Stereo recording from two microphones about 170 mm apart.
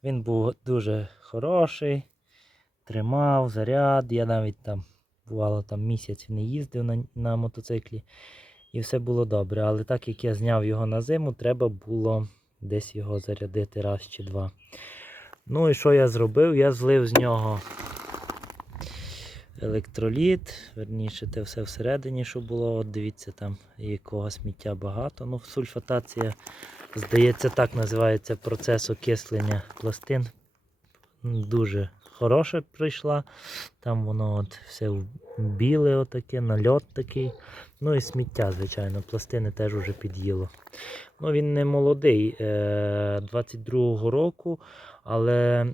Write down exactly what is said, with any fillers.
Він був дуже хороший, тримав заряд, я навіть там, бувало, там місяць не їздив на, на мотоциклі і все було добре. Але так як я зняв його на зиму, треба було десь його зарядити раз чи два. Ну і що я зробив? Я злив з нього електроліт, верніше те все всередині, що було. От дивіться, там якого сміття багато. Ну, сульфатація, здається, так називається процес окислення пластин. Дуже хороша пройшла. Там воно от все біле, отаке, нальот такий. Ну і сміття, звичайно, пластини теж вже під'їло. Ну, він не молодий, двадцять другого року, але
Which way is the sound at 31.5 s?
5° left (ahead or behind).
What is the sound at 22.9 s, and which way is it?
Speech, centre (ahead or behind).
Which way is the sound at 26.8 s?
5° left (ahead or behind).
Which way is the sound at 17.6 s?
10° right (ahead or behind).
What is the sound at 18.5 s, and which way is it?
Speech, centre (ahead or behind).